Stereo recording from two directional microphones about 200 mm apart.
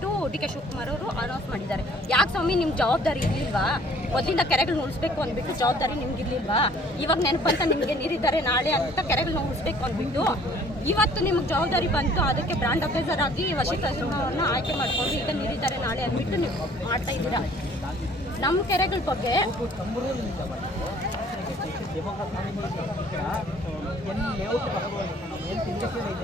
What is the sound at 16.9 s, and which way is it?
A woman's voice, 20° left (ahead or behind).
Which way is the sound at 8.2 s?
15° left (ahead or behind).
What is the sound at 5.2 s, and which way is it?
Speech, 20° left (ahead or behind).